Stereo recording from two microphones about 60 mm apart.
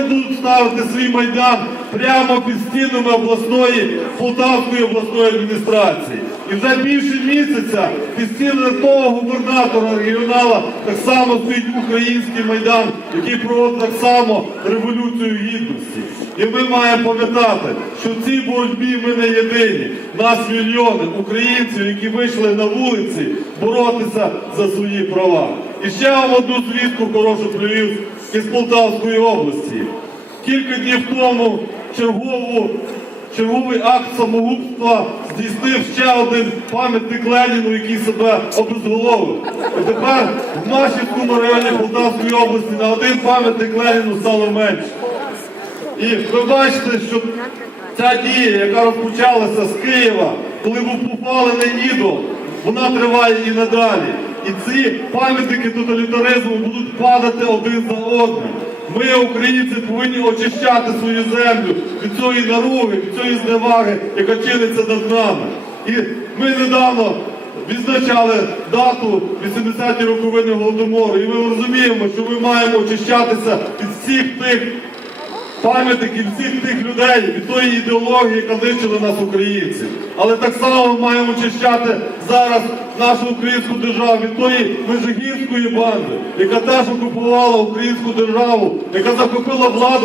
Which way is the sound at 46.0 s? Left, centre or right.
Left.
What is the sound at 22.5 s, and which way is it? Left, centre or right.
A man's voice, left.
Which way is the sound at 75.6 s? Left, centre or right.
Left.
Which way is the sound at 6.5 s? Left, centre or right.
Left.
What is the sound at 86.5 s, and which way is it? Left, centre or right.
A man's voice, left.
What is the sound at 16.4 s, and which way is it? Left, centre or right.
A man's voice, left.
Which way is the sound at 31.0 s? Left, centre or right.
Left.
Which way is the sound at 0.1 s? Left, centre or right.
Centre.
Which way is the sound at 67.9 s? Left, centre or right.
Left.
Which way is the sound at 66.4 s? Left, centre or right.
Left.